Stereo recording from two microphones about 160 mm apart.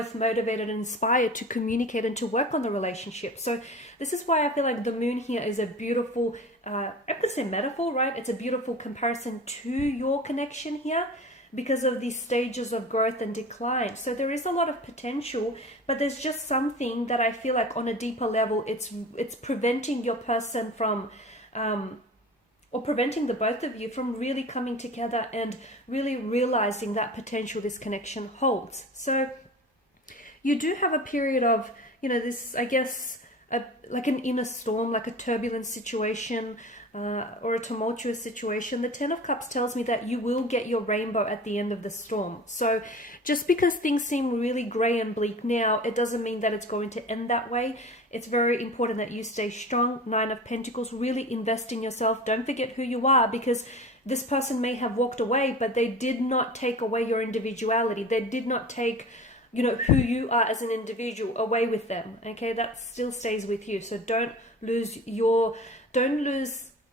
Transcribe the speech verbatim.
motivated and inspired to communicate and to work on the relationship. So this is why I feel like the moon here is a beautiful, uh, I could say metaphor, right? It's a beautiful comparison to your connection here because of these stages of growth and decline. So there is a lot of potential, but there's just something that I feel like on a deeper level, it's it's preventing your person from, um, or preventing the both of you from really coming together and really realizing that potential this connection holds. So you do have a period of, you know, this, I guess, a, like an inner storm, like a turbulent situation, uh, or a tumultuous situation. The Ten of Cups tells me that you will get your rainbow at the end of the storm. So just because things seem really gray and bleak now, it doesn't mean that it's going to end that way. It's very important that you stay strong. Nine of Pentacles, really invest in yourself. Don't forget who you are, because this person may have walked away, but they did not take away your individuality. They did not take, you know, who you are as an individual away with them. Okay, that still stays with you. So don't lose your, don't lose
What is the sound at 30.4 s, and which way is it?
A woman's voice, 55° left (ahead or behind).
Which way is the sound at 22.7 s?
40° left (ahead or behind).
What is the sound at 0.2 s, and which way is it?
A woman's voice, 45° left (ahead or behind).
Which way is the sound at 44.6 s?
45° left (ahead or behind).